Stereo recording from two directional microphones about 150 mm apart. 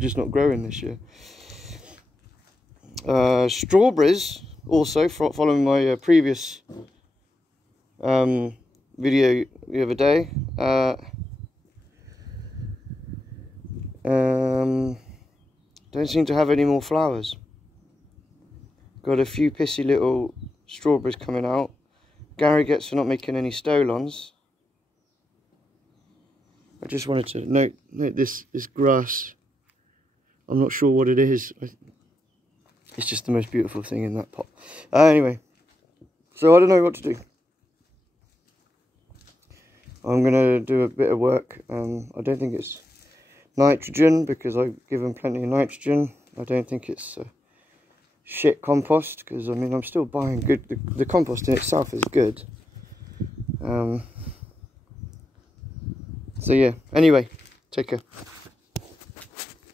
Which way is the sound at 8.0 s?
5° right (ahead or behind).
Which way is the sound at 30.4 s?
65° right (ahead or behind).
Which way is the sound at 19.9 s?
5° left (ahead or behind).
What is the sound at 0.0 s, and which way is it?
Speech, 5° right (ahead or behind).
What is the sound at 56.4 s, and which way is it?
Speech, 10° right (ahead or behind).